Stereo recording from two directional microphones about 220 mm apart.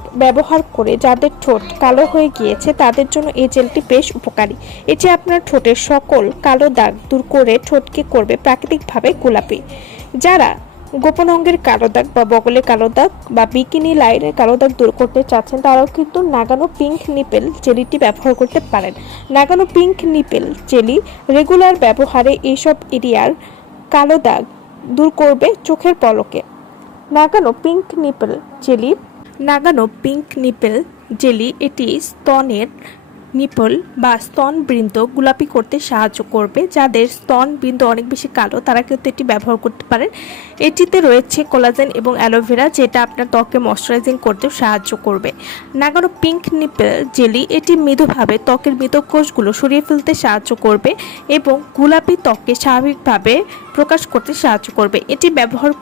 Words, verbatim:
ব্যবহার করে যাদের ঠোঁট কালো হয়ে গিয়েছে তাদের জন্য এই জেলটি বেশ উপকারী। এটি আপনার ঠোঁটের সকল কালো দাগ দূর করে ঠোঁটকে করবে প্রাকৃতিকভাবে গোলাপি। যারা গোপন অঙ্গের কালো দাগ বা বগলে কালো দাগ বা বিকিনি লাইনের কালো দাগ দূর করতে চাচ্ছেন তারাও কিন্তু নাগানো পিঙ্ক নিপেল জেলিটি ব্যবহার করতে পারেন। নাগানো পিঙ্ক নিপেল জেলি রেগুলার ব্যবহারে এইসব এরিয়ার কালো দাগ দূর করবে চোখের পলকে। নাগানো pink nipple jelly নাগানো pink nipple jelly এটি স্তনের নিপল বা স্তন বৃন্দ গোলাপি করতে সাহায্য করবে। যাদের স্তন বৃন্দ অনেক বেশি কালো তারা কিন্তু এটি ব্যবহার করতে পারেন। এটিতে রয়েছে কোলাজেন এবং অ্যালোভেরা, যেটা আপনার ত্বকে ময়শ্চারাইজিং করতেও সাহায্য করবে। নাগানো পিঙ্ক নিপেল জেলি এটি মৃদুভাবে ত্বকের মৃত কোষগুলো সরিয়ে ফেলতে সাহায্য করবে এবং গোলাপি ত্বককে স্বাভাবিকভাবে প্রকাশ করতে সাহায্য করবে। এটি ব্যবহার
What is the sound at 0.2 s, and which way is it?
A woman's voice, 30° left (ahead or behind).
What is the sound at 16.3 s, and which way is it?
A woman's voice, 30° left (ahead or behind).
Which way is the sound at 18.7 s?
35° left (ahead or behind).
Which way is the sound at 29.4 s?
45° left (ahead or behind).